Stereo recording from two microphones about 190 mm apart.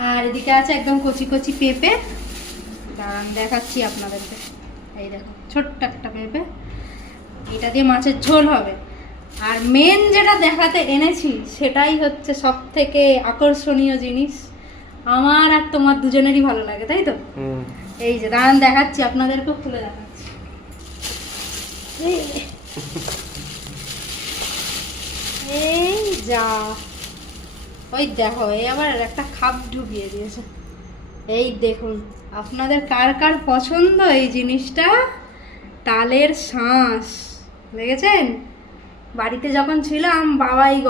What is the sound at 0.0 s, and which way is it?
A woman's voice, 30° left (ahead or behind).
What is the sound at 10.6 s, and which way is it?
A woman's voice, 20° left (ahead or behind).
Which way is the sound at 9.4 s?
50° left (ahead or behind).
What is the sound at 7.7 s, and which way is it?
A woman's voice, 55° left (ahead or behind).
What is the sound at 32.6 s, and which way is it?
A woman's voice, 40° left (ahead or behind).